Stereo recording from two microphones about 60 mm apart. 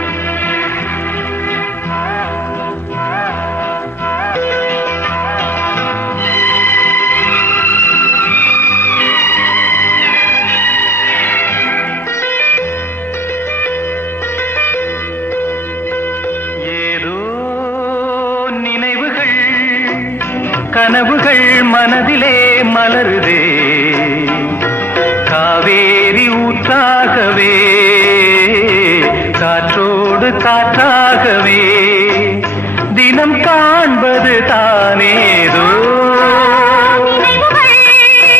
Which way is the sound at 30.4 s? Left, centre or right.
Left.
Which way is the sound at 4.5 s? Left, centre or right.
Left.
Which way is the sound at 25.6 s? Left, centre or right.
Left.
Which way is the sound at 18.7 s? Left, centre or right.
Left.